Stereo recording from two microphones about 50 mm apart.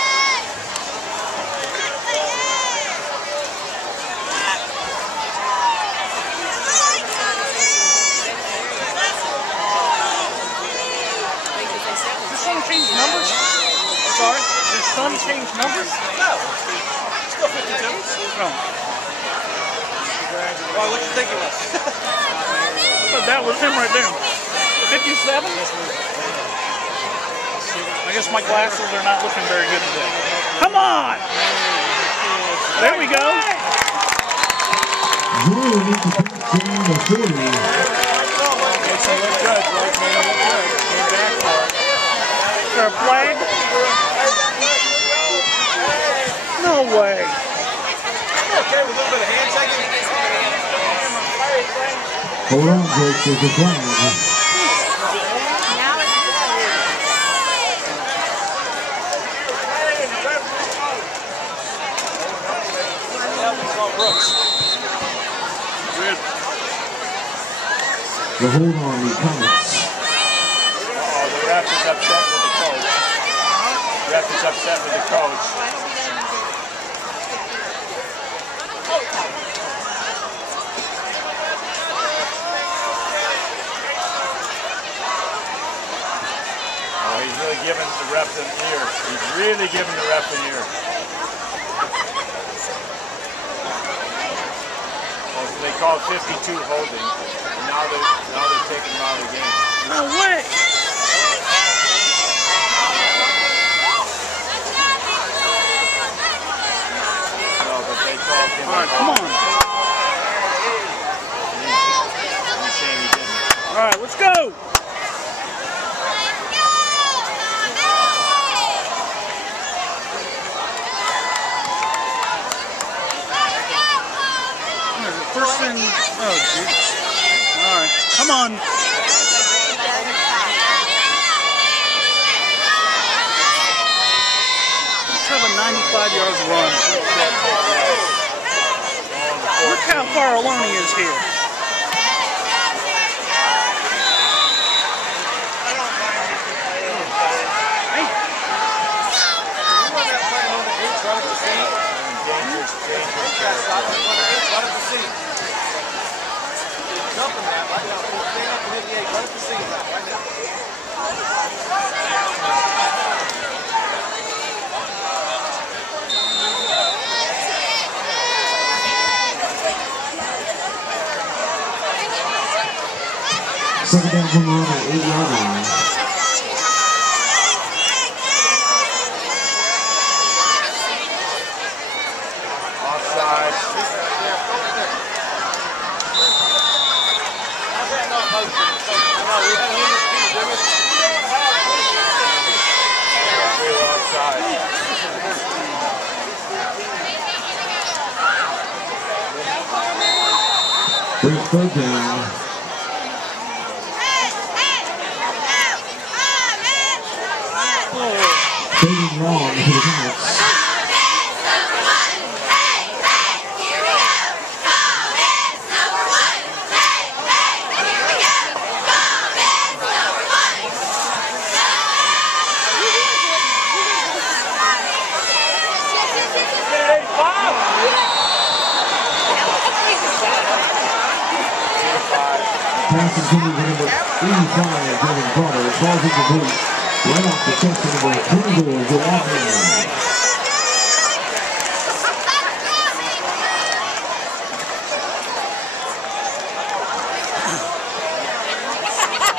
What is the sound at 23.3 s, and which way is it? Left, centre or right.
Speech, right.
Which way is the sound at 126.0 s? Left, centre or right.
Centre.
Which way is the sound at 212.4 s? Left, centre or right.
Right.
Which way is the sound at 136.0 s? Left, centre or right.
Centre.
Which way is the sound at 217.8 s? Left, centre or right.
Right.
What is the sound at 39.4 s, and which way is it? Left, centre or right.
Run, right.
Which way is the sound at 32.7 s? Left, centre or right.
Centre.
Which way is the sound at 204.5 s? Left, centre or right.
Centre.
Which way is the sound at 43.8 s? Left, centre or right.
Centre.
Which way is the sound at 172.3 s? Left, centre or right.
Centre.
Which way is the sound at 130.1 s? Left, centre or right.
Right.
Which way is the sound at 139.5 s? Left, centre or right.
Centre.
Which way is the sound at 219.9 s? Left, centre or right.
Centre.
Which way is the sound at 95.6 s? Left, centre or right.
Right.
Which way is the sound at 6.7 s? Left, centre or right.
Centre.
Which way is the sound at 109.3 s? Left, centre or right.
Right.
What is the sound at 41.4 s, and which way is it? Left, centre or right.
Run, left.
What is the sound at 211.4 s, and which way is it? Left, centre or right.
Battle cry, centre.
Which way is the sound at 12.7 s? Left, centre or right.
Centre.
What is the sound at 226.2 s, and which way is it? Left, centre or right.
Chatter, right.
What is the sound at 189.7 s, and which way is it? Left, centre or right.
Run, centre.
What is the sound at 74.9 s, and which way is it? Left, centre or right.
Speech, right.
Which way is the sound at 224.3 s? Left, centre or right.
Right.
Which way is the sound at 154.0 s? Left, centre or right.
Centre.